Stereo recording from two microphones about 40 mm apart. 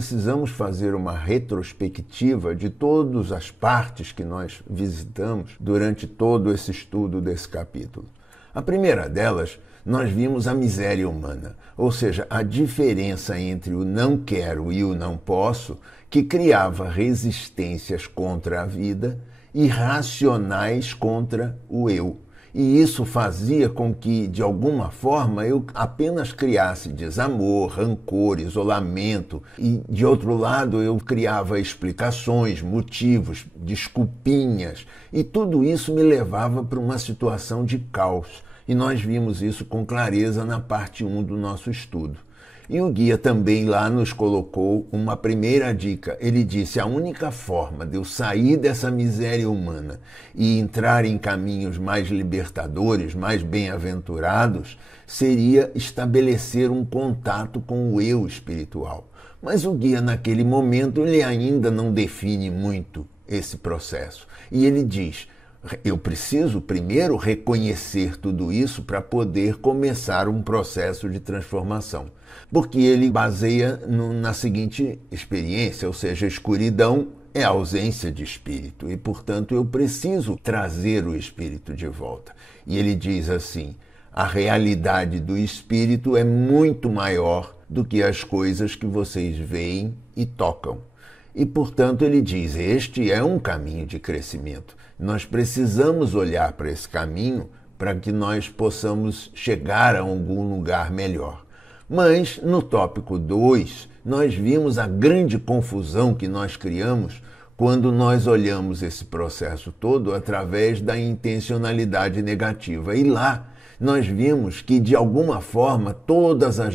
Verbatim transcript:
Precisamos fazer uma retrospectiva de todas as partes que nós visitamos durante todo esse estudo desse capítulo. A primeira delas, nós vimos a miséria humana, ou seja, a diferença entre o não quero e o não posso, que criava resistências contra a vida irracionais contra o eu. E isso fazia com que, de alguma forma, eu apenas criasse desamor, rancor, isolamento. E, de outro lado, eu criava explicações, motivos, desculpinhas. E tudo isso me levava para uma situação de caos. E nós vimos isso com clareza na parte um do nosso estudo. E o guia também lá nos colocou uma primeira dica. Ele disse: a única forma de eu sair dessa miséria humana e entrar em caminhos mais libertadores, mais bem-aventurados, seria estabelecer um contato com o eu espiritual. Mas o guia, naquele momento, ele ainda não define muito esse processo. E ele diz: eu preciso primeiro reconhecer tudo isso para poder começar um processo de transformação. Porque ele baseia no, na seguinte experiência, ou seja, a escuridão é a ausência de espírito e, portanto, eu preciso trazer o espírito de volta. E ele diz assim: a realidade do espírito é muito maior do que as coisas que vocês veem e tocam. E, portanto, ele diz: este é um caminho de crescimento. Nós precisamos olhar para esse caminho para que nós possamos chegar a algum lugar melhor. Mas, no tópico dois, nós vimos a grande confusão que nós criamos quando nós olhamos esse processo todo através da intencionalidade negativa. E lá nós vimos que, de alguma forma, todas as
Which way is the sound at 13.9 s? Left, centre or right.
Centre.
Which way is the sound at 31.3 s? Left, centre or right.
Centre.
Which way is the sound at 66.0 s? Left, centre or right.
Centre.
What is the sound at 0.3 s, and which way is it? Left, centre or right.
Speech, centre.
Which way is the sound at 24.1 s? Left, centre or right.
Centre.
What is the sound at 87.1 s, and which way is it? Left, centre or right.
Speech, centre.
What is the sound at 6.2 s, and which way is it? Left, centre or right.
Speech, centre.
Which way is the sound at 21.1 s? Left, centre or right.
Centre.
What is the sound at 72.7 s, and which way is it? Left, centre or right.
Speech, centre.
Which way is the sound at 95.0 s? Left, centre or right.
Left.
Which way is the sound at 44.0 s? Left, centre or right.
Centre.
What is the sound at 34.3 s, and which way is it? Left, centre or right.
A man's voice, centre.